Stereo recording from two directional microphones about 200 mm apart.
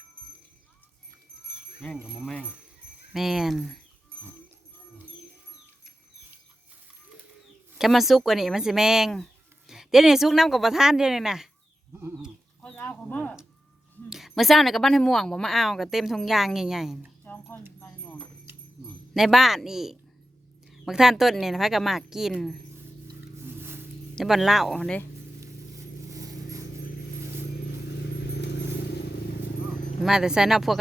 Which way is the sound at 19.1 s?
Centre (ahead or behind).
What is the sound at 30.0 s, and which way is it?
Speech, 5° right (ahead or behind).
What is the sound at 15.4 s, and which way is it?
Speech, centre (ahead or behind).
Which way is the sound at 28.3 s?
60° left (ahead or behind).